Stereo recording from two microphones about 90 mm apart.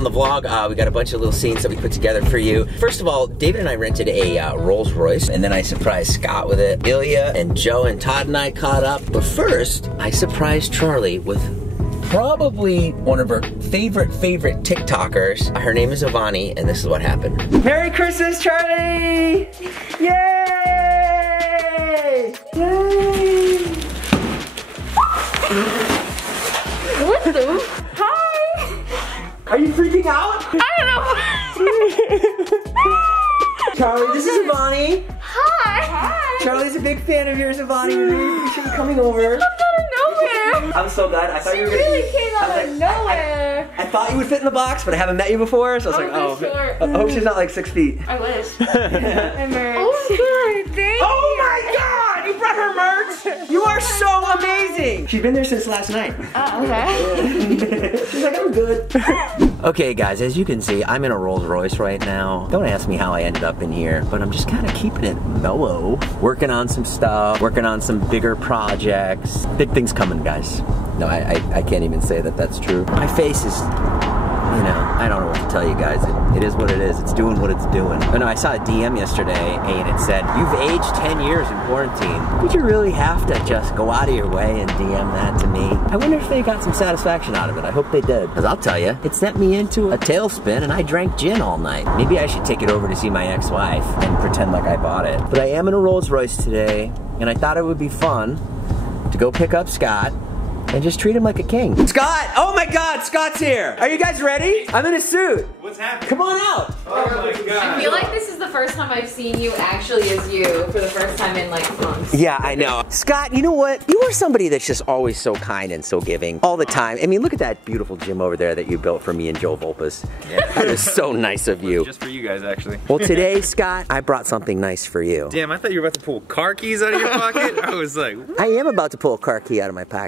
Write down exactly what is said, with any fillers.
On the vlog, uh, we got a bunch of little scenes that we put together for you. First of all, David and I rented a uh, Rolls Royce, and then I surprised Scott with it. Ilya and Joe and Todd and I caught up. But first, I surprised Charlie with probably one of her favorite, favorite TikTokers. Her name is Ivani, and this is what happened. Merry Christmas, Charlie! Yay! Yay! What the? Are you freaking out? I don't know. Charlie, this is Ivani. Hi. Hi. Charlie's a big fan of yours, Ivani. We really appreciate you coming over. I'm out of nowhere. I'm so glad. I thought she you were gonna really came out of like, nowhere. I, I, I thought you would fit in the box, but I haven't met you before, so I was I'm like, oh. Short. I hope she's not like six feet. I wish. I'm merch. Oh my god, thank Oh you. my god, you brought her merch? You are so amazing. She's been there since last night. Oh, okay. She's like, I'm good. Okay guys, as you can see, I'm in a Rolls Royce right now. Don't ask me how I ended up in here, but I'm just kind of keeping it mellow. Working on some stuff, working on some bigger projects. Big things coming, guys. No, I, I, I can't even say that that's true. My face is, you know, I don't know what to tell you guys. It, it is what it is. It's doing what it's doing. But no, I saw a D M yesterday and it said, you've aged ten years in quarantine. Did you really have to just go out of your way and D M that to me? I wonder if they got some satisfaction out of it. I hope they did. Because I'll tell you, it sent me into a tailspin and I drank gin all night. Maybe I should take it over to see my ex-wife and pretend like I bought it. But I am in a Rolls Royce today and I thought it would be fun to go pick up Scott and just treat him like a king. Scott! Oh my god, Scott's here! Are you guys ready? I'm in a suit. What's happening? Come on out! Oh my god. I feel like this is the first time I've seen you actually as you for the first time in like months. Yeah, I know. Scott, you know what? You are somebody that's just always so kind and so giving. All the time. I mean, look at that beautiful gym over there that you built for me and Joe Volpus. Yeah. That is so nice of you. Just for you guys, actually. Well, today, Scott, I brought something nice for you. Damn, I thought you were about to pull car keys out of your pocket. I was like, what? I am about to pull a car key out of my pocket.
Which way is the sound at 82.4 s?
10° right (ahead or behind).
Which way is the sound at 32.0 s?
10° left (ahead or behind).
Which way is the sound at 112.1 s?
15° left (ahead or behind).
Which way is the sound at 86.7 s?
20° right (ahead or behind).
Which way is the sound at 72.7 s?
5° right (ahead or behind).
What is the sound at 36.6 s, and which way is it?
Music, 40° right (ahead or behind).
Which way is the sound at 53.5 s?
Centre (ahead or behind).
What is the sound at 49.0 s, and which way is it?
Speech, 25° right (ahead or behind).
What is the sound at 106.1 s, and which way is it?
Speech, 50° left (ahead or behind).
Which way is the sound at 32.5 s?
5° left (ahead or behind).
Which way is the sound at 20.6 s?
45° right (ahead or behind).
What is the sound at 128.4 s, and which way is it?
Speech, 45° right (ahead or behind).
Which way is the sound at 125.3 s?
15° right (ahead or behind).